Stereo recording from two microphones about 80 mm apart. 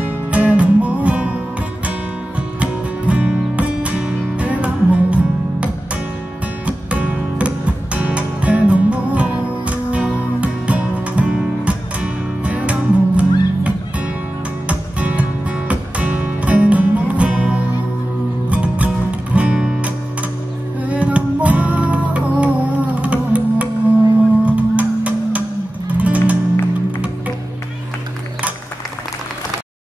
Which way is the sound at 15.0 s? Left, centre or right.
Centre.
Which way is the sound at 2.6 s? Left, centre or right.
Centre.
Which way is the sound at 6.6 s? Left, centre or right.
Centre.